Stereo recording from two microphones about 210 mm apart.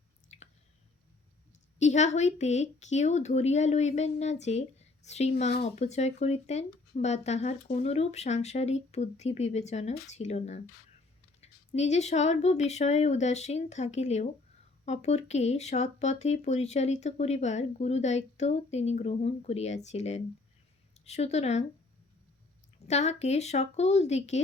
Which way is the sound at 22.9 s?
30° left (ahead or behind).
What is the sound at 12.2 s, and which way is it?
Speech, 30° left (ahead or behind).